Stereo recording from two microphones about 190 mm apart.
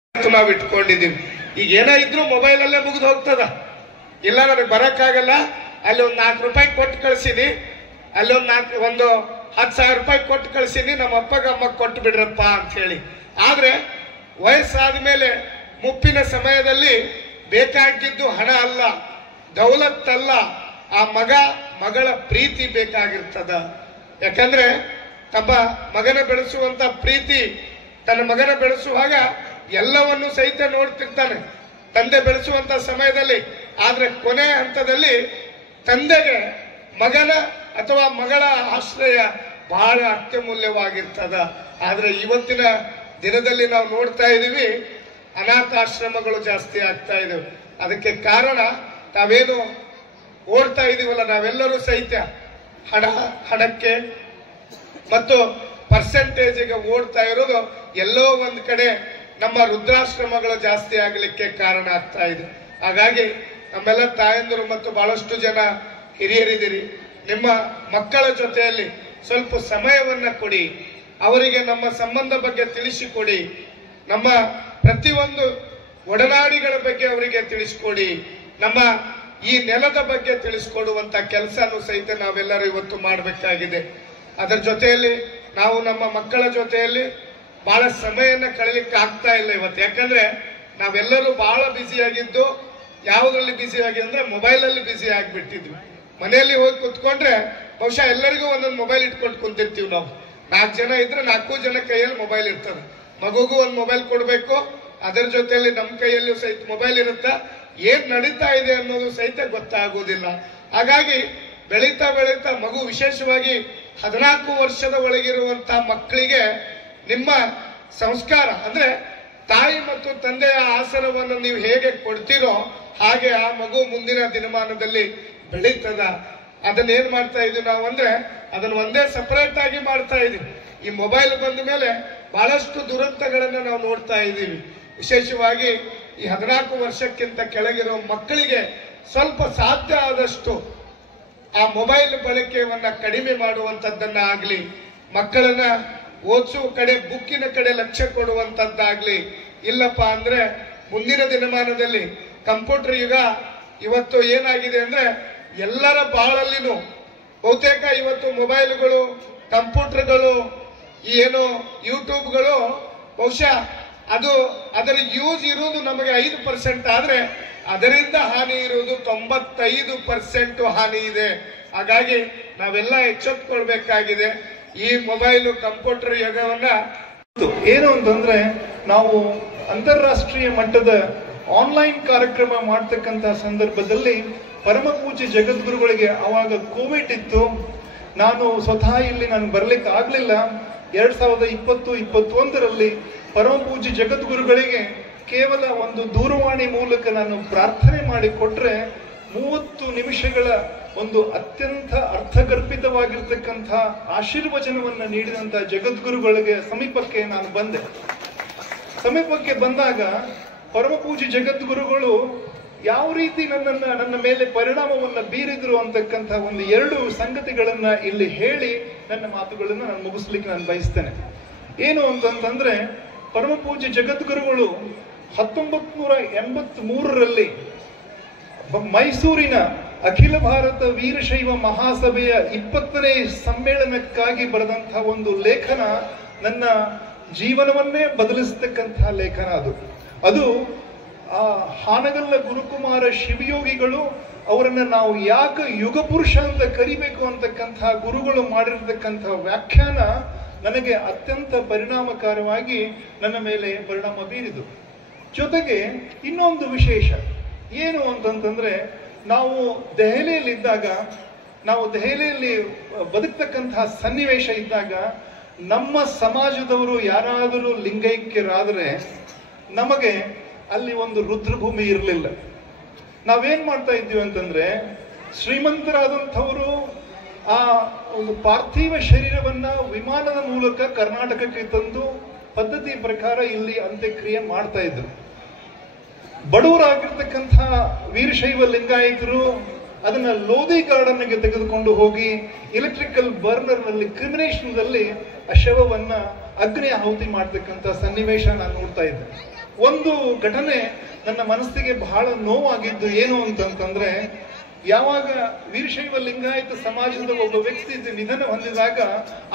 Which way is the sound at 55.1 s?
60° right (ahead or behind).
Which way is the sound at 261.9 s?
60° right (ahead or behind).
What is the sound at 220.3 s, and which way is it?
A man's voice, 60° right (ahead or behind).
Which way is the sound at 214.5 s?
60° right (ahead or behind).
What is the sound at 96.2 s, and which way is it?
A man's voice, 60° right (ahead or behind).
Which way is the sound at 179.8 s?
60° right (ahead or behind).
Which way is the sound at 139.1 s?
60° right (ahead or behind).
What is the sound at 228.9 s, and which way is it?
A man's voice, 60° right (ahead or behind).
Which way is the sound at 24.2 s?
60° right (ahead or behind).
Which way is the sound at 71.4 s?
65° right (ahead or behind).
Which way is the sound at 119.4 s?
65° right (ahead or behind).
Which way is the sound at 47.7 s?
65° right (ahead or behind).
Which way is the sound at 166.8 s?
65° right (ahead or behind).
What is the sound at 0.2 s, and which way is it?
Speech, 60° right (ahead or behind).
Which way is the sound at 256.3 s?
60° right (ahead or behind).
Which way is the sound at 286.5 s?
60° right (ahead or behind).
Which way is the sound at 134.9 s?
60° right (ahead or behind).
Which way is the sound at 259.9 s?
65° right (ahead or behind).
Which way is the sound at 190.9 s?
60° right (ahead or behind).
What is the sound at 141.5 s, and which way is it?
Speech, 60° right (ahead or behind).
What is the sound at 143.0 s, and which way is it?
A man's voice, 60° right (ahead or behind).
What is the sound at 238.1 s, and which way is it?
A man's voice, 60° right (ahead or behind).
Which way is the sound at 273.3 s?
60° right (ahead or behind).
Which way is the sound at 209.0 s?
60° right (ahead or behind).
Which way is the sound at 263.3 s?
60° right (ahead or behind).